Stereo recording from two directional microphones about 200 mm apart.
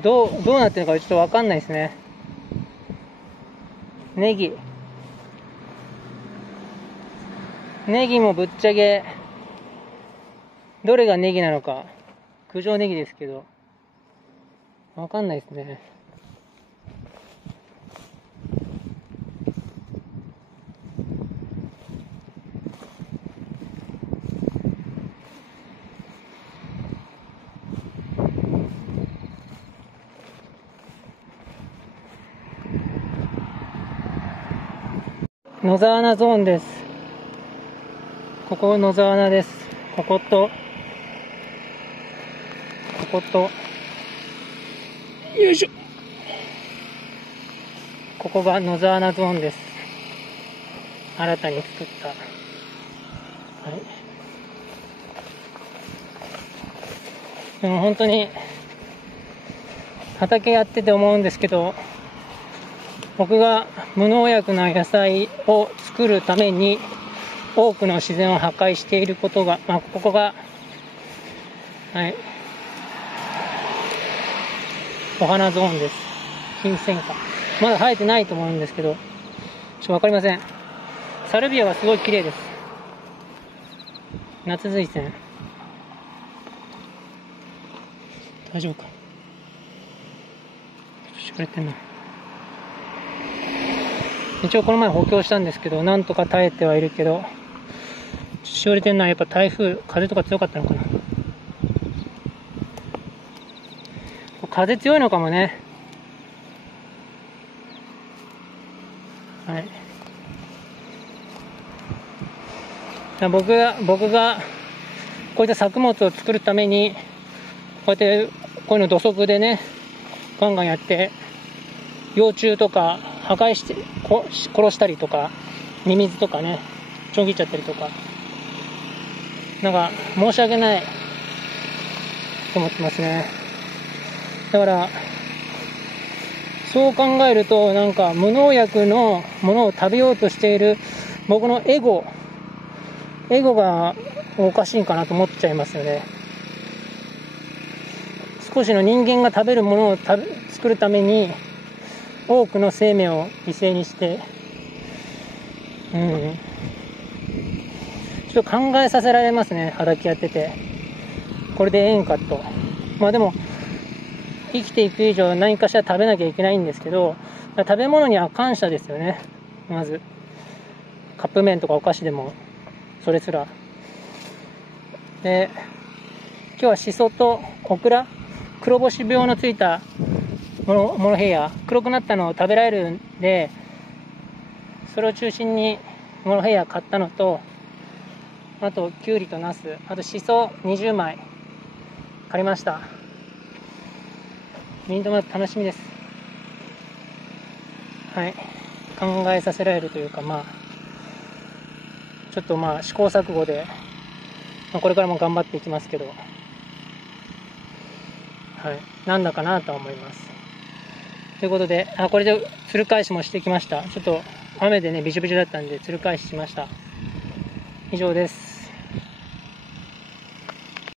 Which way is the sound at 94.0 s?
45° right (ahead or behind).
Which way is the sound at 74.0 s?
45° right (ahead or behind).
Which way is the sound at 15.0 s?
20° right (ahead or behind).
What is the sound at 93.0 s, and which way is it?
Vehicle, 40° right (ahead or behind).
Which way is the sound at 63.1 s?
15° right (ahead or behind).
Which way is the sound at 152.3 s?
10° right (ahead or behind).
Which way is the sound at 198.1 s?
10° right (ahead or behind).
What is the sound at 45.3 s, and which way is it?
Speech, 45° right (ahead or behind).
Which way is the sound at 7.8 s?
Centre (ahead or behind).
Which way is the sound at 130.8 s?
60° right (ahead or behind).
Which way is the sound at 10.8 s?
5° right (ahead or behind).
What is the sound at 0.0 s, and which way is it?
Speech, centre (ahead or behind).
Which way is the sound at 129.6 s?
10° right (ahead or behind).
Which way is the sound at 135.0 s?
60° right (ahead or behind).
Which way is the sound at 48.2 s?
Centre (ahead or behind).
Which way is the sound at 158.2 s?
10° right (ahead or behind).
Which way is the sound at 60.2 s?
15° right (ahead or behind).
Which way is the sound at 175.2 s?
Centre (ahead or behind).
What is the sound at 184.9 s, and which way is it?
Speech, 10° right (ahead or behind).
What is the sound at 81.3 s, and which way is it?
Speech, 5° right (ahead or behind).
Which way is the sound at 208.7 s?
10° right (ahead or behind).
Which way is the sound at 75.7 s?
35° right (ahead or behind).